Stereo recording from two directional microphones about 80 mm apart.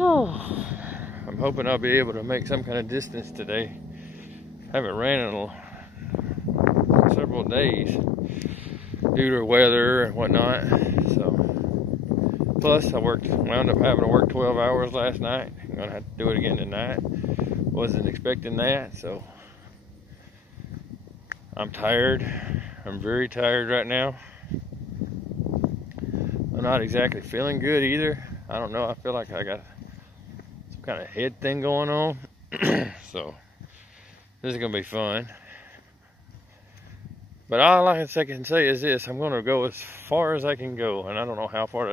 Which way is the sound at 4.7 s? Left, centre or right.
Centre.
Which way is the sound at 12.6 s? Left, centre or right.
Right.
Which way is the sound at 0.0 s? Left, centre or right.
Centre.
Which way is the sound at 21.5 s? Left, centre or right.
Right.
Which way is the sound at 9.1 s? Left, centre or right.
Right.